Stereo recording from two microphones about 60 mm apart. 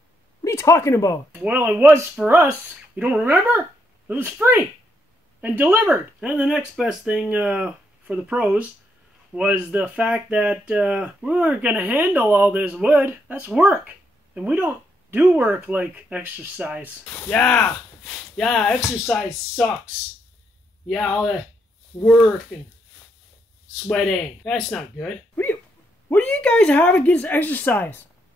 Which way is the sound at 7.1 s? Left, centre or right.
Centre.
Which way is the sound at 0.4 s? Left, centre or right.
Left.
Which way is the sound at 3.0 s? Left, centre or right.
Right.